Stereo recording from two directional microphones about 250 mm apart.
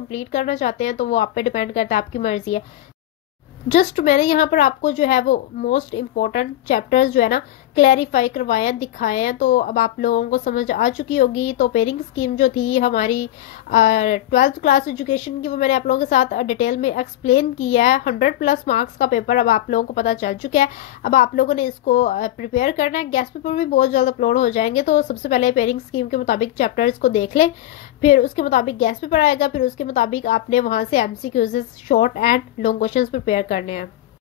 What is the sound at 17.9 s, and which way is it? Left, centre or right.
A woman's voice, left.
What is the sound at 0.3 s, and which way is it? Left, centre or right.
A woman's voice, left.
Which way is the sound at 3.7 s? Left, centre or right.
Left.